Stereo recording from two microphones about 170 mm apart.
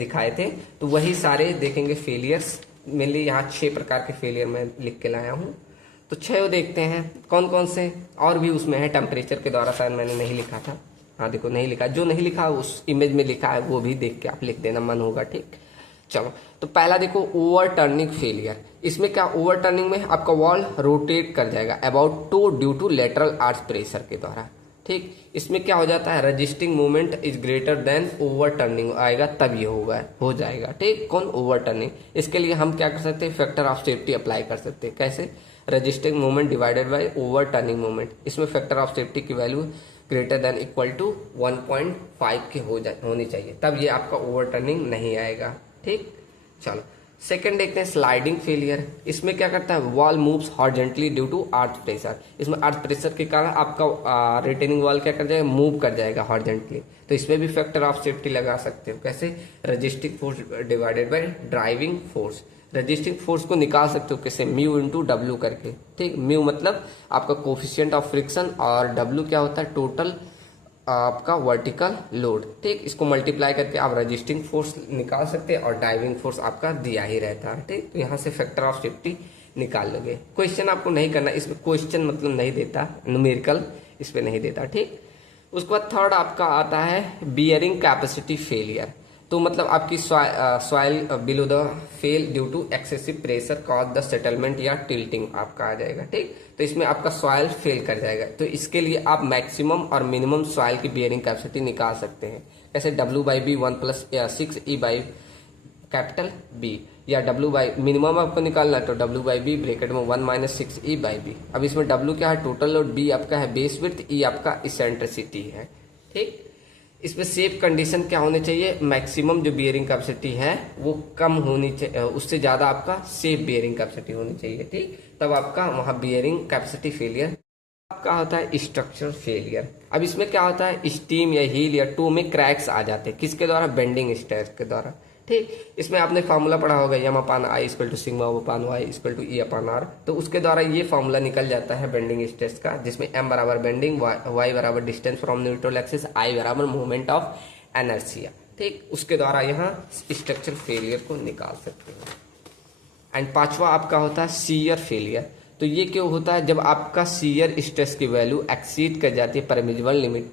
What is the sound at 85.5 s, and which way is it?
A woman's voice, 35° left (ahead or behind).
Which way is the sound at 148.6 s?
65° left (ahead or behind).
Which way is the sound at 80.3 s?
55° left (ahead or behind).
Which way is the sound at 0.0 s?
45° left (ahead or behind).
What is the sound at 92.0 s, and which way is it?
Speech, 60° left (ahead or behind).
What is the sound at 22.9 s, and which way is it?
A man's voice, 25° left (ahead or behind).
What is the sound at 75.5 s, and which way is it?
Speech, 70° left (ahead or behind).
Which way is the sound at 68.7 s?
25° left (ahead or behind).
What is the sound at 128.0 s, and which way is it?
A man's voice, 35° left (ahead or behind).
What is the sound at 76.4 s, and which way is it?
A man's voice, 50° left (ahead or behind).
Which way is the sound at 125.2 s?
55° left (ahead or behind).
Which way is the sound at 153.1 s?
50° left (ahead or behind).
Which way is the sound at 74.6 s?
45° left (ahead or behind).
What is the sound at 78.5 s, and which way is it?
A man's voice, 45° left (ahead or behind).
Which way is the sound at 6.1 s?
40° left (ahead or behind).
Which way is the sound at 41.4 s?
60° left (ahead or behind).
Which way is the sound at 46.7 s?
60° left (ahead or behind).